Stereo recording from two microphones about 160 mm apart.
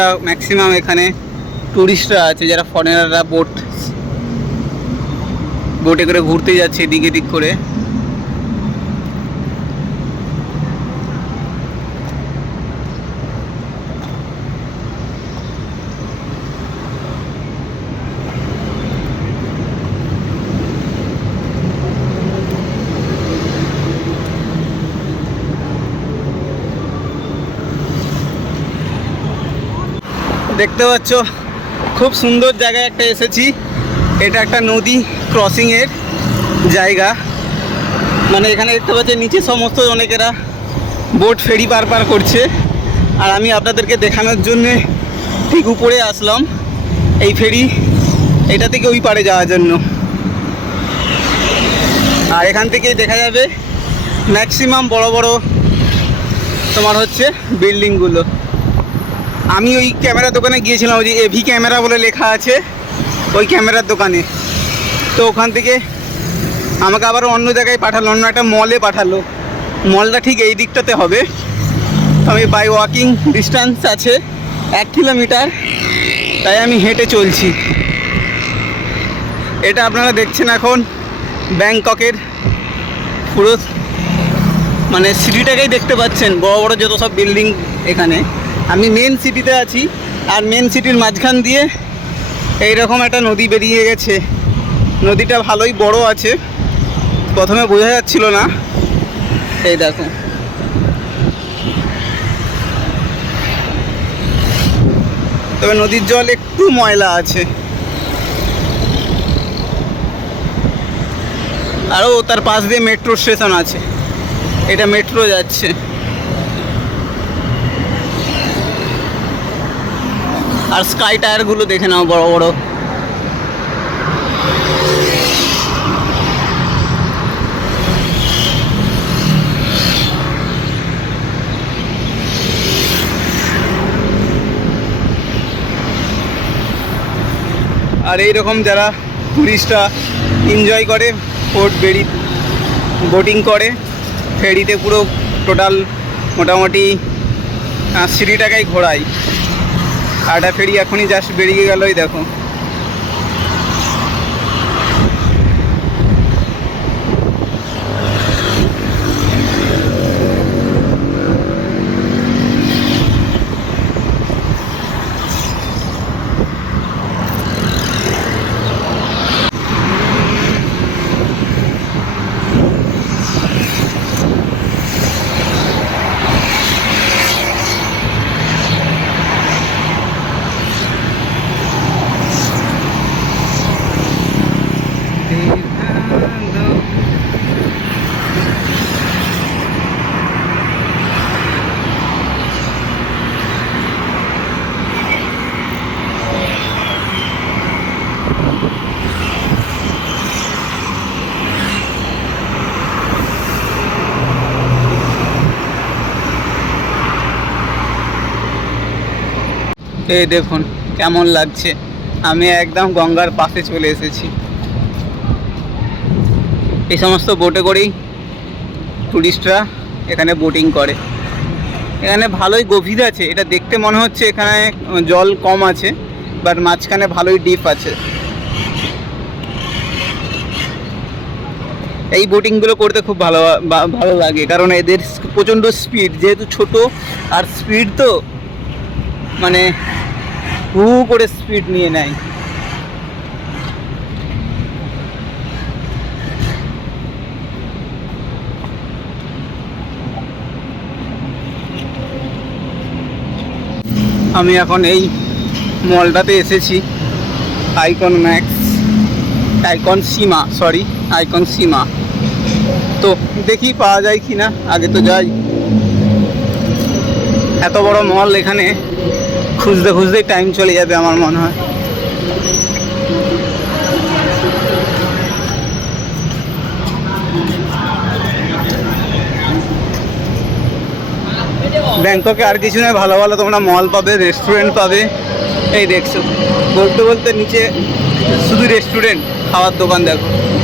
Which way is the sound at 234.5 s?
5° right (ahead or behind).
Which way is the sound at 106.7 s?
20° right (ahead or behind).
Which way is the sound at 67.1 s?
25° right (ahead or behind).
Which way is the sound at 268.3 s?
10° right (ahead or behind).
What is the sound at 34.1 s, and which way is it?
Speech, 15° right (ahead or behind).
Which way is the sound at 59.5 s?
15° right (ahead or behind).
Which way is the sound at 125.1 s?
85° right.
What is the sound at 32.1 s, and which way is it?
Speech, 40° right (ahead or behind).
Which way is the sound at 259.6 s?
20° right (ahead or behind).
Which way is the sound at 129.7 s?
70° right (ahead or behind).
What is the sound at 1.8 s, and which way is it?
Speech, 30° right (ahead or behind).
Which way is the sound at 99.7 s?
25° right (ahead or behind).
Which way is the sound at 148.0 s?
5° right (ahead or behind).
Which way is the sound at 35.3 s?
15° right (ahead or behind).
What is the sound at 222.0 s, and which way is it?
Speech, 15° right (ahead or behind).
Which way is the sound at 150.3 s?
10° right (ahead or behind).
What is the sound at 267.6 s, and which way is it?
Speech, 15° right (ahead or behind).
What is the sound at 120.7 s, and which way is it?
Speech, centre (ahead or behind).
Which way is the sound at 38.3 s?
30° right (ahead or behind).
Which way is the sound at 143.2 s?
10° right (ahead or behind).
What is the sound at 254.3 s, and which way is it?
Speech, 10° right (ahead or behind).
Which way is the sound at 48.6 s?
Centre (ahead or behind).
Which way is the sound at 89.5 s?
30° right (ahead or behind).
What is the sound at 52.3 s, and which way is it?
Speech, 15° right (ahead or behind).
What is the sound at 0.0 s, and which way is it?
Speech, 10° right (ahead or behind).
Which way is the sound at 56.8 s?
25° right (ahead or behind).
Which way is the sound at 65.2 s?
25° right (ahead or behind).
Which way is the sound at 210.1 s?
10° right (ahead or behind).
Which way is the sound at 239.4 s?
20° right (ahead or behind).